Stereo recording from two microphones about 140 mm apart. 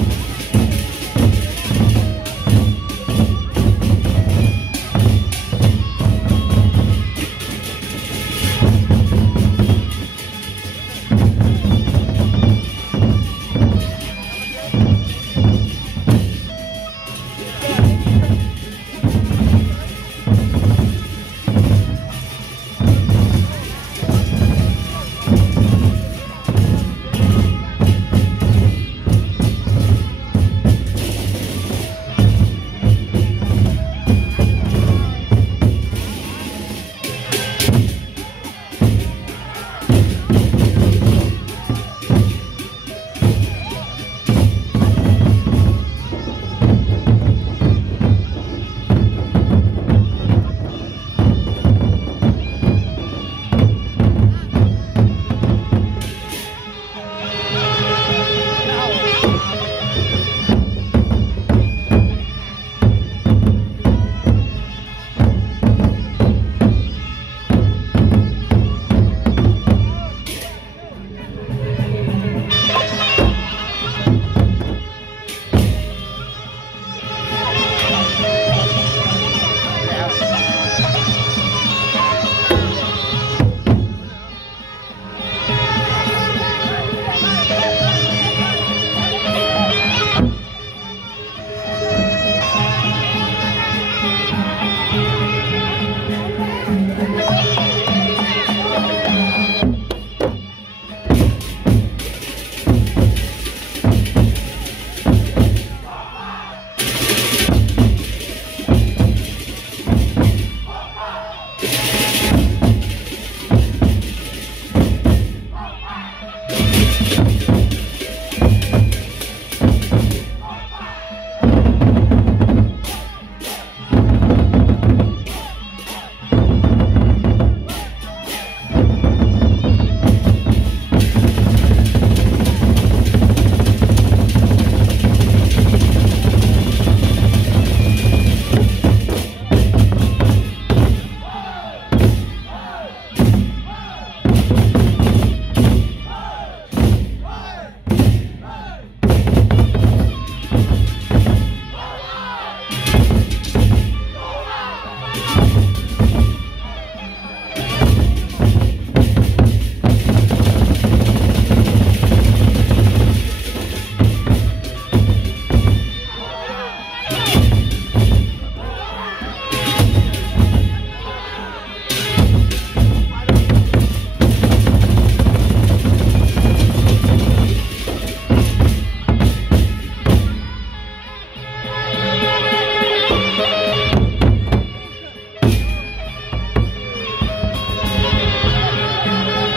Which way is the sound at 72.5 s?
20° left (ahead or behind).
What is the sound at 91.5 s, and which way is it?
Music, 20° left (ahead or behind).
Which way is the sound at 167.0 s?
10° left (ahead or behind).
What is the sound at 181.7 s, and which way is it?
Music, 10° left (ahead or behind).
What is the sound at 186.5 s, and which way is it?
Music, 15° left (ahead or behind).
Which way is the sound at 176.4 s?
5° right (ahead or behind).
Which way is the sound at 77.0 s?
20° left (ahead or behind).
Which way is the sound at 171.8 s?
5° left (ahead or behind).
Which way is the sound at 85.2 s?
25° left (ahead or behind).